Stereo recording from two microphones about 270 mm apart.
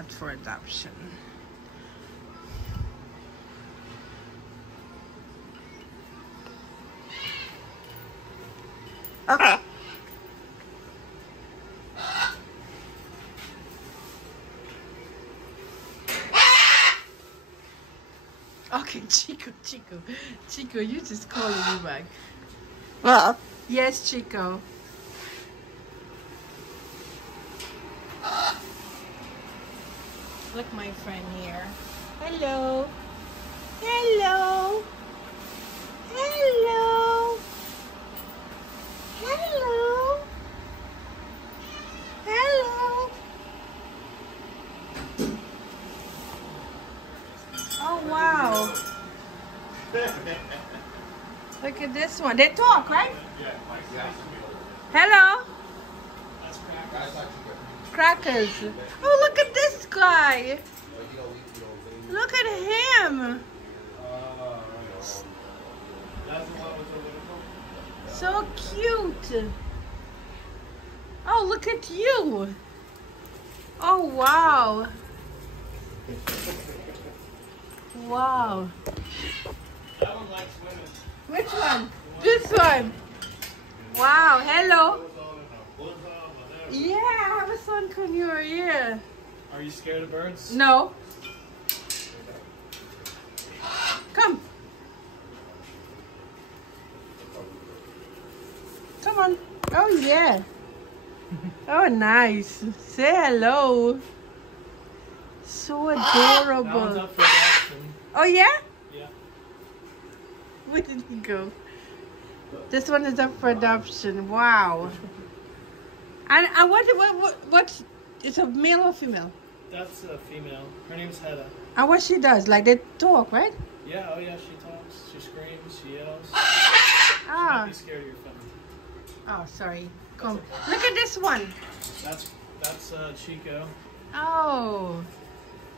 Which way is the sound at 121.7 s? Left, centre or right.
Centre.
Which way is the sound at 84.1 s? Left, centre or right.
Centre.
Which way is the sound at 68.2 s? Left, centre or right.
Centre.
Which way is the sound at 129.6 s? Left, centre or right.
Centre.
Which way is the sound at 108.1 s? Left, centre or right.
Centre.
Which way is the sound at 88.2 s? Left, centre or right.
Centre.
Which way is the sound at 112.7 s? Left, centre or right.
Centre.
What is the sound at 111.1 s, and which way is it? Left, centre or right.
Speech, centre.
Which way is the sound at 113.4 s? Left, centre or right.
Centre.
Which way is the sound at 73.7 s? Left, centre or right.
Centre.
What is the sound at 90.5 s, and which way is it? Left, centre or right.
Speech, centre.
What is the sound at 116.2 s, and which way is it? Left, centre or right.
A woman's voice, centre.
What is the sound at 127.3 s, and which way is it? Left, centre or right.
A woman's voice, centre.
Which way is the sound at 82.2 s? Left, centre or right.
Centre.